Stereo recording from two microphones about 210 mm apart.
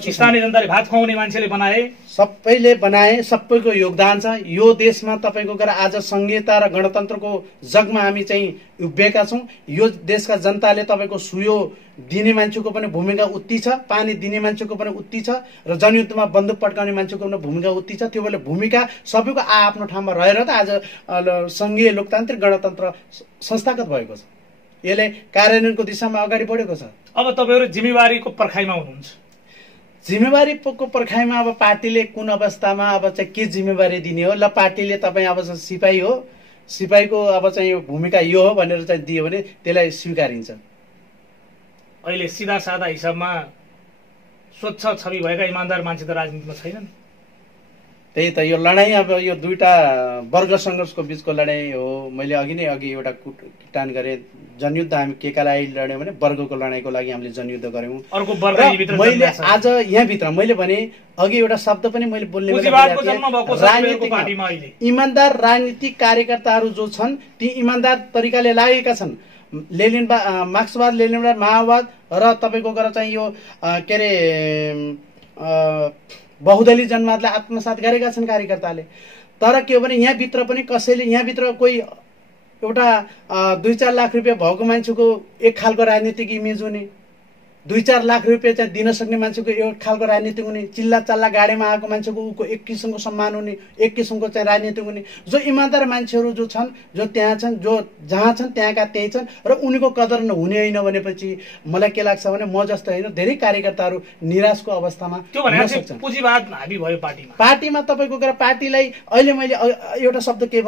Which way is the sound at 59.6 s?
15° left (ahead or behind).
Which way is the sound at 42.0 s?
10° right (ahead or behind).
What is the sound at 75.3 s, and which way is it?
A man's voice, 15° left (ahead or behind).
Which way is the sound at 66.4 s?
15° left (ahead or behind).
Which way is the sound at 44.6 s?
10° right (ahead or behind).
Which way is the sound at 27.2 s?
10° right (ahead or behind).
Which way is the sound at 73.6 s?
15° left (ahead or behind).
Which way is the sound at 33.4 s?
15° left (ahead or behind).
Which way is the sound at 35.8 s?
20° left (ahead or behind).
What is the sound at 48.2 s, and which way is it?
A man's voice, 15° left (ahead or behind).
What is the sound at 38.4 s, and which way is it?
A man's voice, 10° left (ahead or behind).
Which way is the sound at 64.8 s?
15° left (ahead or behind).